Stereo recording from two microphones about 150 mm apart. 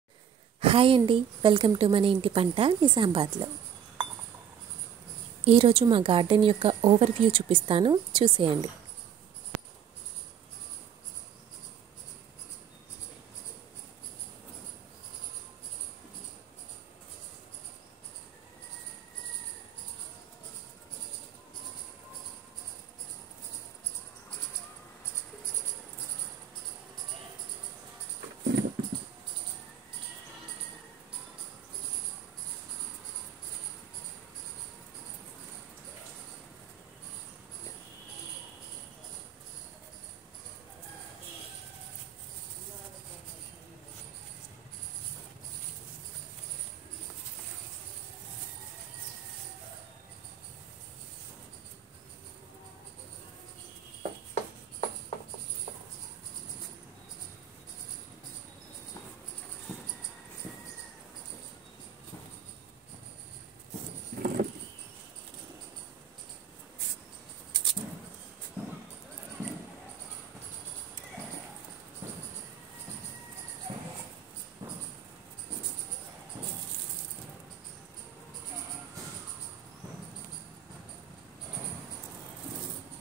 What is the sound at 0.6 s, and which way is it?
Speech, 40° right (ahead or behind).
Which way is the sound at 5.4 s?
40° right (ahead or behind).